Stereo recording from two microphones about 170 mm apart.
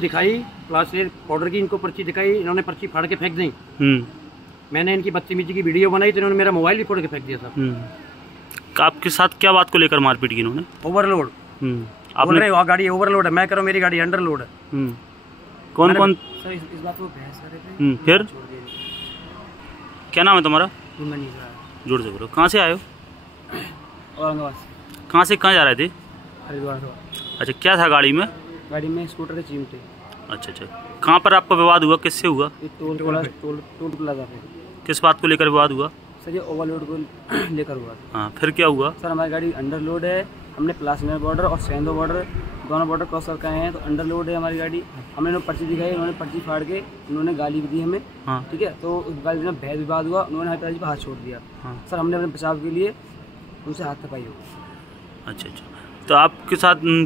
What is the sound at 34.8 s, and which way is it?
A man's voice, centre (ahead or behind).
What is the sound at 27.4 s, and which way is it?
A man's voice, centre (ahead or behind).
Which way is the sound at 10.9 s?
5° left (ahead or behind).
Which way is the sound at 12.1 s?
10° right (ahead or behind).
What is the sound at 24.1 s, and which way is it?
Speech, 30° left (ahead or behind).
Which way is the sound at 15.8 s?
15° right (ahead or behind).